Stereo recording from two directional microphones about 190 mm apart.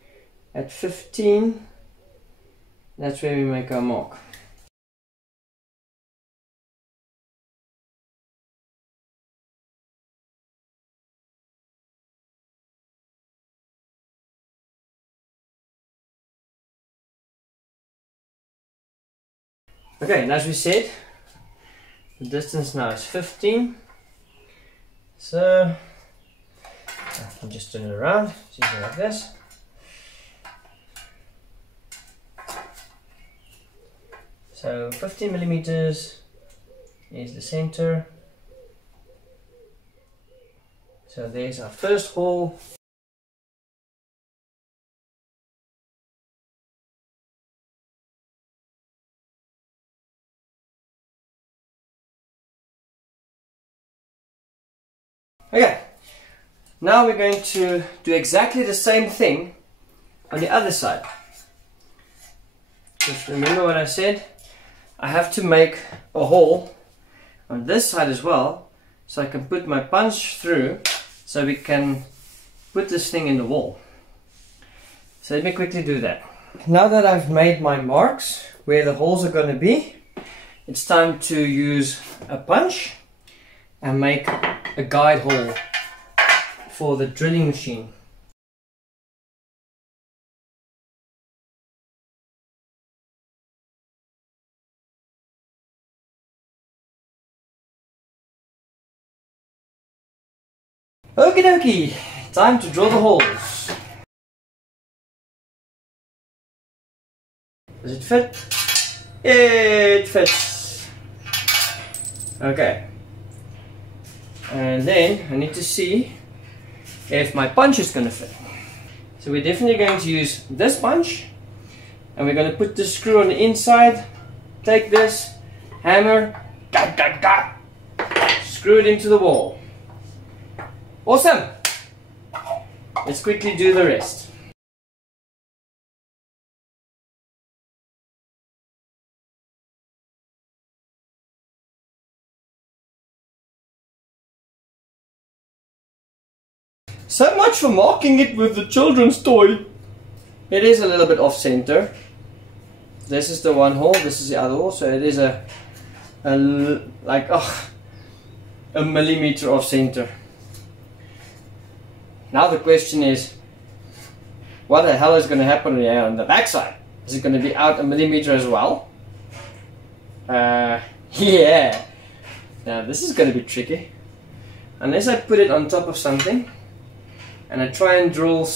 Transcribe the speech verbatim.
At fifteen, that's where we make our mark. Okay, and as we said, the distance now is fifteen. So I can just turn it around, something like this. So fifteen millimeters is the center. So there's our first hole. Okay, now we're going to do exactly the same thing on the other side. Just remember what I said. I have to make a hole on this side as well, so I can put my punch through, so we can put this thing in the wall. So let me quickly do that. Now that I've made my marks where the holes are going to be, it's time to use a punch and make a guide hole for the drilling machine. Okie dokie, time to drill the holes. Does it fit? It fits. Okay. And then I need to see if my punch is going to fit. So we're definitely going to use this punch, and we're going to put the screw on the inside, take this hammer, da, da, da, screw it into the wall. Awesome! Let's quickly do the rest. So much for marking it with the children's toy. It is a little bit off center. This is the one hole, this is the other hole, so it is a, a like oh, a millimeter off center. Now the question is, what the hell is going to happen here on the back side? Is it going to be out a millimeter as well? Uh, yeah. Now this is going to be tricky. Unless I put it on top of something and I try and drill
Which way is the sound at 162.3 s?
30° right (ahead or behind).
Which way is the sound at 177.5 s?
15° right (ahead or behind).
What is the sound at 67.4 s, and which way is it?
Speech, 10° right (ahead or behind).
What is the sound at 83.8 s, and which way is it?
Speech, centre (ahead or behind).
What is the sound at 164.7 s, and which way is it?
Speech, 25° right (ahead or behind).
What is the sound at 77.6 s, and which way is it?
Speech, 10° right (ahead or behind).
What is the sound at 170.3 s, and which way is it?
Speech, 20° right (ahead or behind).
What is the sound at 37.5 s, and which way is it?
Speech, 5° right (ahead or behind).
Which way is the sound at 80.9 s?
15° right (ahead or behind).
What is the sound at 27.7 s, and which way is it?
Speech, 5° right (ahead or behind).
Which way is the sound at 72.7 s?
10° right (ahead or behind).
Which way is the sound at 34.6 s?
5° right (ahead or behind).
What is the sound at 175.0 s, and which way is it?
Speech, 20° right (ahead or behind).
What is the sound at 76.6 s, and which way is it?
Speech, 30° right (ahead or behind).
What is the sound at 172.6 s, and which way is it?
Speech, 25° right (ahead or behind).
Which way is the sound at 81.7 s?
Centre (ahead or behind).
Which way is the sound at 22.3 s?
5° right (ahead or behind).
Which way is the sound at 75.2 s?
10° right (ahead or behind).